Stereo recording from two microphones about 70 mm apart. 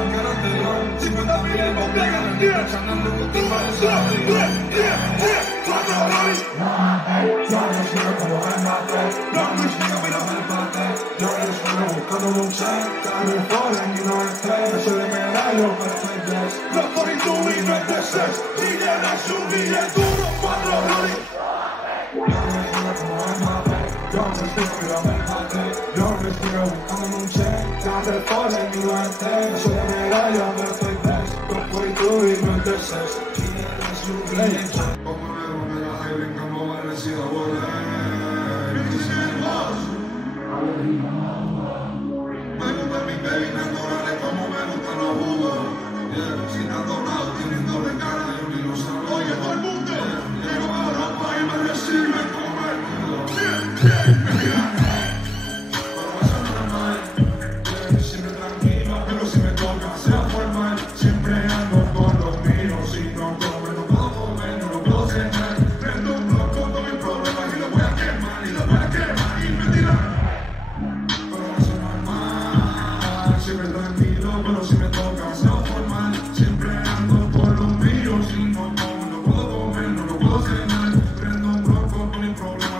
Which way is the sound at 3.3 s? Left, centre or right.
Left.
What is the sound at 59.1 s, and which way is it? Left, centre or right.
Music, centre.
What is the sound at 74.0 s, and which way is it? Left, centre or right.
Music, centre.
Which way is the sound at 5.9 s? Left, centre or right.
Left.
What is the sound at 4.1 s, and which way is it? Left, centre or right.
Speech, left.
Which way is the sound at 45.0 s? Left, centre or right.
Centre.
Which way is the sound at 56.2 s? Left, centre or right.
Centre.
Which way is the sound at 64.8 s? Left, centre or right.
Centre.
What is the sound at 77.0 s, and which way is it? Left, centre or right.
Music, centre.